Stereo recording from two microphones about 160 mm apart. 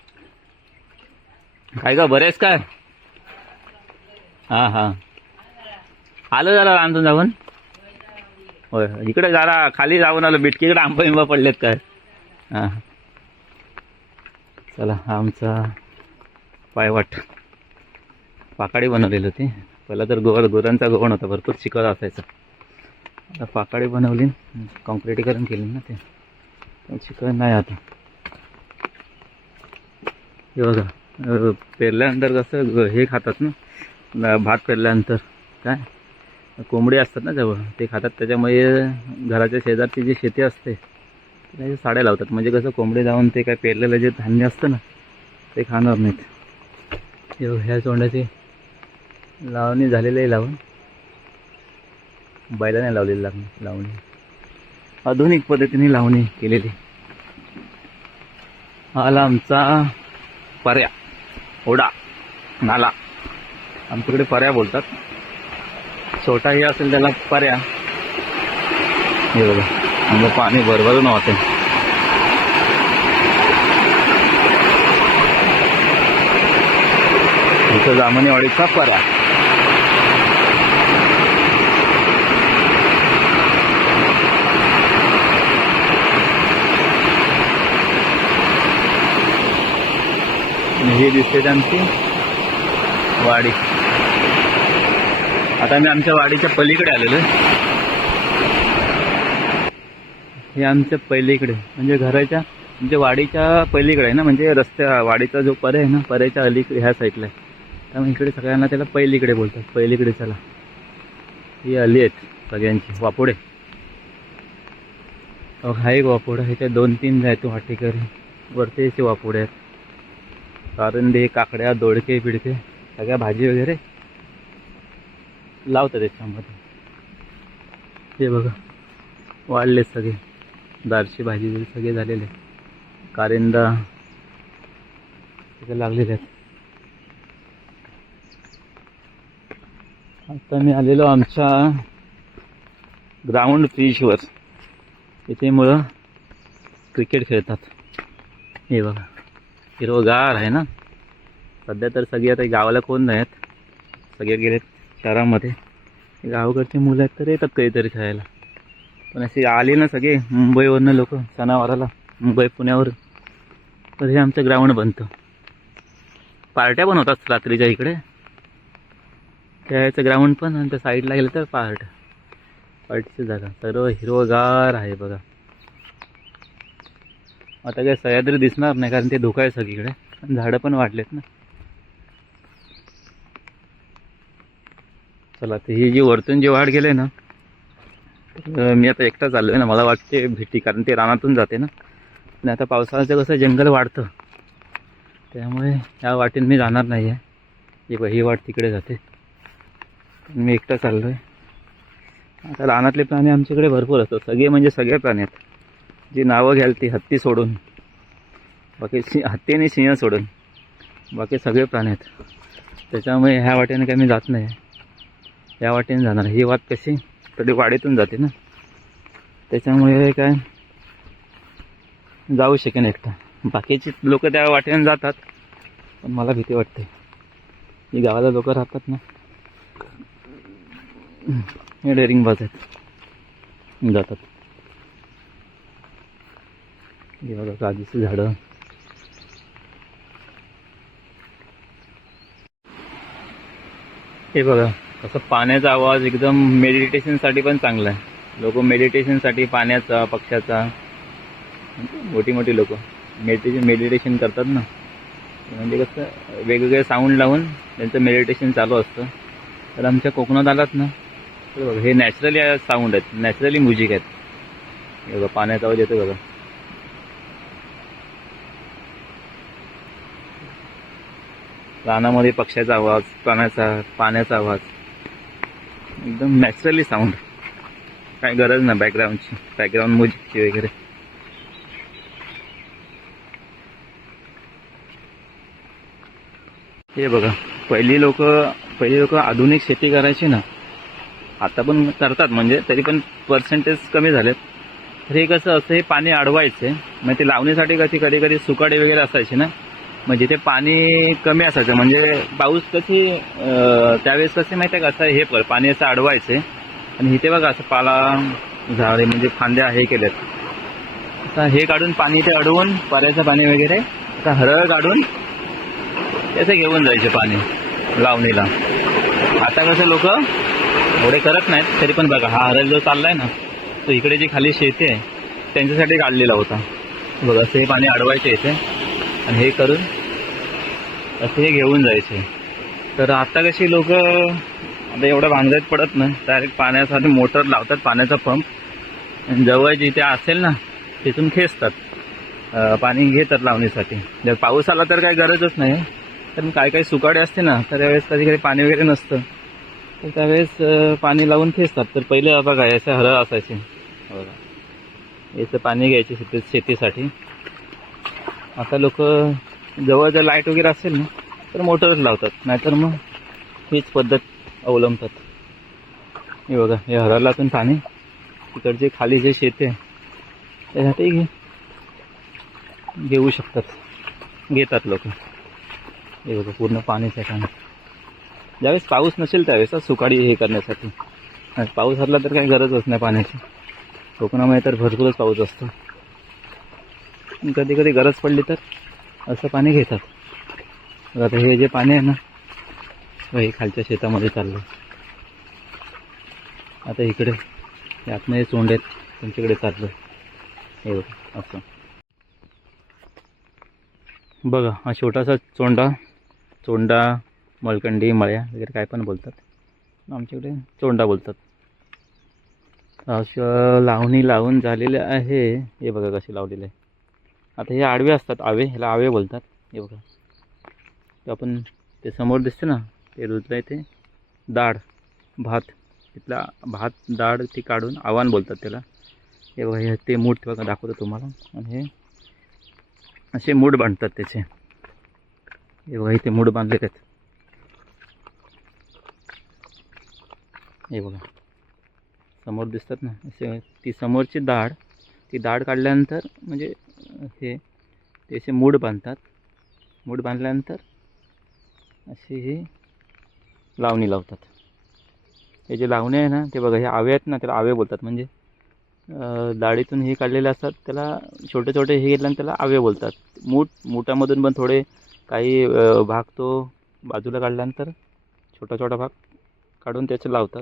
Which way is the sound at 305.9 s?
15° right (ahead or behind).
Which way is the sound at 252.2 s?
Centre (ahead or behind).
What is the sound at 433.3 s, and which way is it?
Speech, 10° right (ahead or behind).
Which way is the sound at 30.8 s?
5° right (ahead or behind).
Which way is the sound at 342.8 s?
15° right (ahead or behind).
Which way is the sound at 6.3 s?
25° right (ahead or behind).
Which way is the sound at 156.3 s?
15° right (ahead or behind).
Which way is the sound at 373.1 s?
10° right (ahead or behind).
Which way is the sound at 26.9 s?
20° right (ahead or behind).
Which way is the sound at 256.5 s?
Centre (ahead or behind).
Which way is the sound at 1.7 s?
15° right (ahead or behind).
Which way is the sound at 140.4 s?
30° right (ahead or behind).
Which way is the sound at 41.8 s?
15° right (ahead or behind).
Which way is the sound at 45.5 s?
20° right (ahead or behind).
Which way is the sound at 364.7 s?
5° right (ahead or behind).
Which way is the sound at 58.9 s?
20° right (ahead or behind).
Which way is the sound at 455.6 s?
10° right (ahead or behind).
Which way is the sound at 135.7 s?
10° right (ahead or behind).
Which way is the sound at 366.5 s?
5° right (ahead or behind).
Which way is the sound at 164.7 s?
5° right (ahead or behind).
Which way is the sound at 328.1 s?
5° right (ahead or behind).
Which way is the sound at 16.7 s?
15° right (ahead or behind).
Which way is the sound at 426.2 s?
10° right (ahead or behind).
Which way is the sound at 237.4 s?
15° right (ahead or behind).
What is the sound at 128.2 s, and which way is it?
Speech, 20° right (ahead or behind).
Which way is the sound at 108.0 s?
Centre (ahead or behind).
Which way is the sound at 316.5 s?
10° right (ahead or behind).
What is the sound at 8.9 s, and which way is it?
A man's voice, 15° right (ahead or behind).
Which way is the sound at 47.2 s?
Centre (ahead or behind).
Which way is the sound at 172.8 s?
10° right (ahead or behind).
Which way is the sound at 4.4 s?
35° right (ahead or behind).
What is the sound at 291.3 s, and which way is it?
A man's voice, 15° right (ahead or behind).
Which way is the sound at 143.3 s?
25° right (ahead or behind).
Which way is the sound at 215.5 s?
5° right (ahead or behind).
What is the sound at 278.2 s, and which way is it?
Speech, centre (ahead or behind).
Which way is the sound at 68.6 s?
5° right (ahead or behind).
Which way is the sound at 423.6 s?
Centre (ahead or behind).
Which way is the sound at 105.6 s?
20° right (ahead or behind).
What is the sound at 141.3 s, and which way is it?
Speech, 25° right (ahead or behind).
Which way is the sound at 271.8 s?
5° left (ahead or behind).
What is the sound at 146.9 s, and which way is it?
Speech, 30° right (ahead or behind).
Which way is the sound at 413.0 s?
15° right (ahead or behind).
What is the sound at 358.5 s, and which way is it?
Speech, 10° right (ahead or behind).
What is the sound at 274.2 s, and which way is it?
Speech, centre (ahead or behind).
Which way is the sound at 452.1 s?
20° right (ahead or behind).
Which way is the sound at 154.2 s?
Centre (ahead or behind).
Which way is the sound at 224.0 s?
5° left (ahead or behind).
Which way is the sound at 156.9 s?
25° right (ahead or behind).